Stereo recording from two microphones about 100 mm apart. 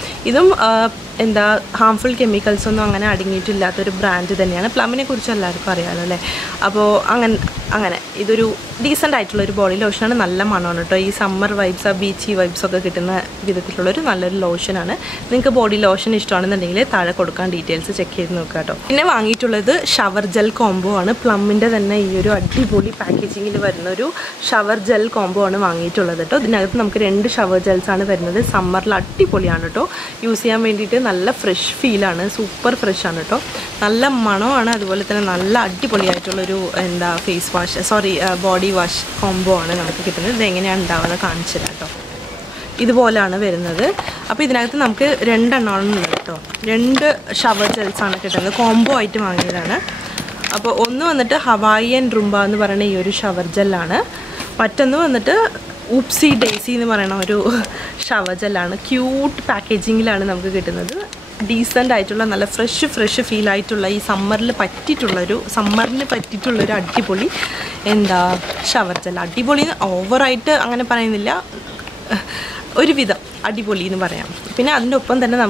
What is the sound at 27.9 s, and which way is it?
Speech, centre (ahead or behind).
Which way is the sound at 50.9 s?
5° right (ahead or behind).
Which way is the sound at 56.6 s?
5° right (ahead or behind).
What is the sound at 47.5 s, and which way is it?
Speech, 15° right (ahead or behind).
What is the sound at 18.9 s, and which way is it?
Speech, 5° right (ahead or behind).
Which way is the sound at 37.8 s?
5° right (ahead or behind).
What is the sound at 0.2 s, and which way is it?
Speech, 5° right (ahead or behind).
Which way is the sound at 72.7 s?
5° right (ahead or behind).